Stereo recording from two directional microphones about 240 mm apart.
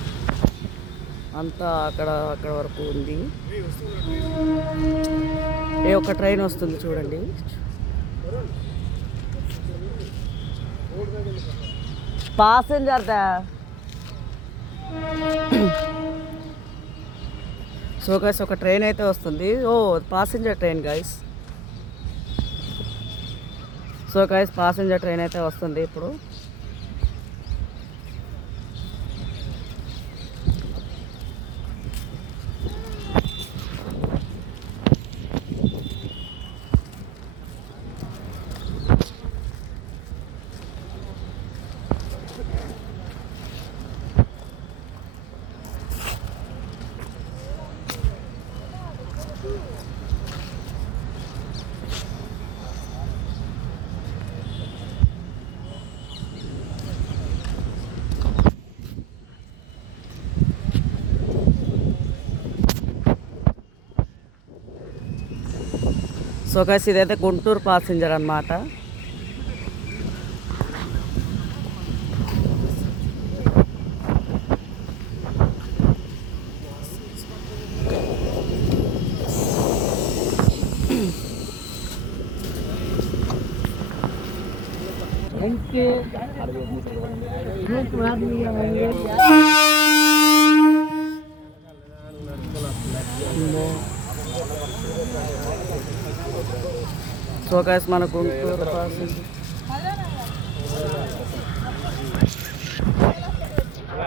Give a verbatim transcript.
అంతా అక్కడ అక్కడ వరకు ఉంది. ఏ ఒక్క ట్రైన్ వస్తుంది చూడండి. ప్యాసింజర్ సో గైస్ ఒక ట్రైన్ అయితే వస్తుంది. ఓ passenger train guys. So guys passenger train అయితే వస్తుంది ఇప్పుడు. సో గైస్ ఇదైతే గుంటూరు ప్యాసింజర్ అన్నమాట. సో గైస్ మన గుంటూరు ప్యాసింజర్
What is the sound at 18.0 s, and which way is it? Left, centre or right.
Speech, centre.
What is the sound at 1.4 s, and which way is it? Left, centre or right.
Speech, centre.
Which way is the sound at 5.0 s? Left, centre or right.
Centre.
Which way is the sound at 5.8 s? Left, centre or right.
Centre.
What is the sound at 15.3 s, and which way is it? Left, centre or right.
Music, centre.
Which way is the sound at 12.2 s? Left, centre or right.
Centre.